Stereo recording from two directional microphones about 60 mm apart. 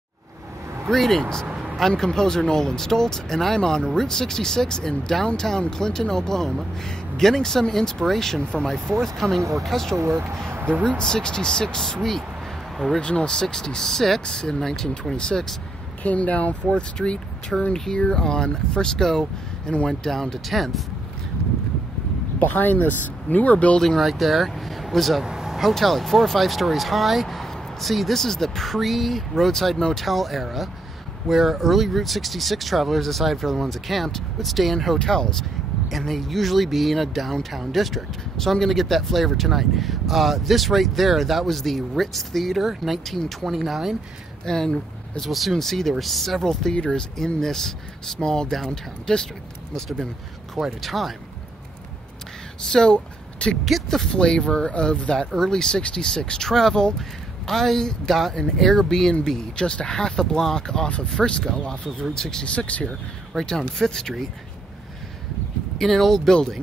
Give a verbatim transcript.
Greetings, I'm composer Nolan Stoltz, and I'm on Route sixty-six in downtown Clinton, Oklahoma, getting some inspiration for my forthcoming orchestral work, the Route sixty-six Suite. Original sixty-six in nineteen twenty-six, came down fourth street, turned here on Frisco, and went down to tenth. Behind this newer building right there was a hotel, like four or five stories high. See, this is the pre-roadside motel era, where early Route sixty-six travelers, aside from the ones that camped, would stay in hotels, and they usually be in a downtown district. So I'm going to get that flavor tonight. Uh, this right there, that was the Ritz Theater, nineteen twenty-nine, and as we'll soon see, there were several theaters in this small downtown district. Must have been quite a time. So to get the flavor of that early sixty-six travel, I got an Airbnb just a half a block off of Frisco, off of Route sixty-six here, right down fifth street, in an old building.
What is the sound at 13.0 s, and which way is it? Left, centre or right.
Speech, centre.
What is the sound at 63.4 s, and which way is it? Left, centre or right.
Speech, centre.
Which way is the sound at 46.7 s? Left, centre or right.
Centre.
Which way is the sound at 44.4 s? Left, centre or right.
Centre.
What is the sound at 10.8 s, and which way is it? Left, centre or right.
Speech, centre.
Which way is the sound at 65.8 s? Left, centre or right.
Centre.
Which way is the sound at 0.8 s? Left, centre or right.
Centre.